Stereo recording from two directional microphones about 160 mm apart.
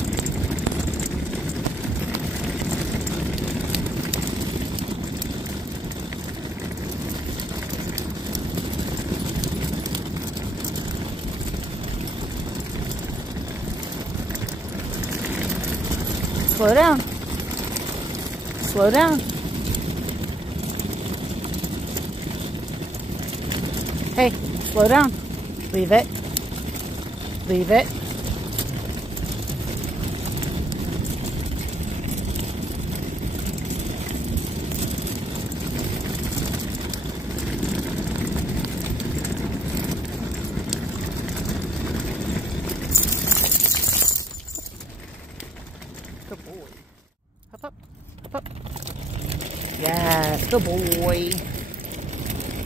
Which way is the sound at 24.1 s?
5° right (ahead or behind).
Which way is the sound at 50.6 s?
50° right (ahead or behind).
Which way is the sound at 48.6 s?
40° right (ahead or behind).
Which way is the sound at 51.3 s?
55° right (ahead or behind).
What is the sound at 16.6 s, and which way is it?
Speech, centre (ahead or behind).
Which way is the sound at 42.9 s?
15° left (ahead or behind).